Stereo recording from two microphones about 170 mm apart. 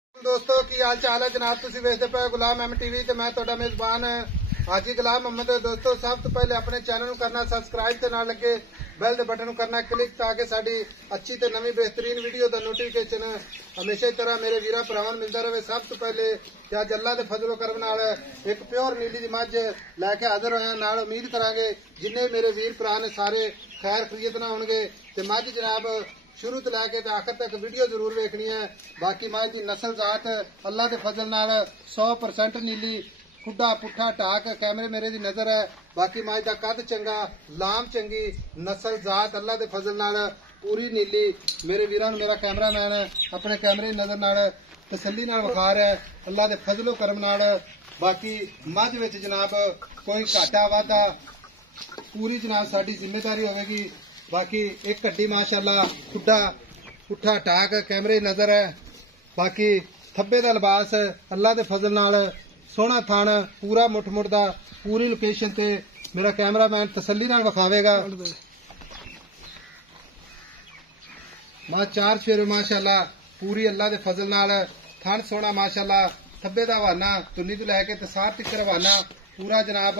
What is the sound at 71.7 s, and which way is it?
Speech, 70° right (ahead or behind).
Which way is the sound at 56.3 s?
50° right (ahead or behind).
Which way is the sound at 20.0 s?
20° right (ahead or behind).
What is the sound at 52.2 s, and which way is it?
Speech, 35° right (ahead or behind).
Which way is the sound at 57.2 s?
65° right (ahead or behind).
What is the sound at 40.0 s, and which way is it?
Speech, 20° right (ahead or behind).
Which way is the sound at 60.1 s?
45° right (ahead or behind).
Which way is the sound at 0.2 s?
15° right (ahead or behind).